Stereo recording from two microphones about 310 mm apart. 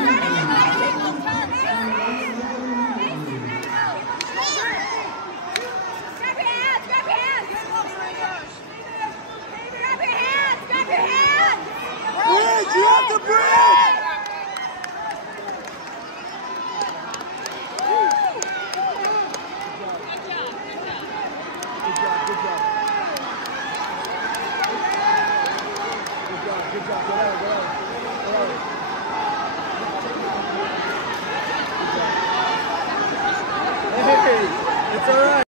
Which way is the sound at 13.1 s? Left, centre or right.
Right.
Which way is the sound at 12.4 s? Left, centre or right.
Right.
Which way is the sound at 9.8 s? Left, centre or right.
Right.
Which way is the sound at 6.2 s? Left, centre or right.
Right.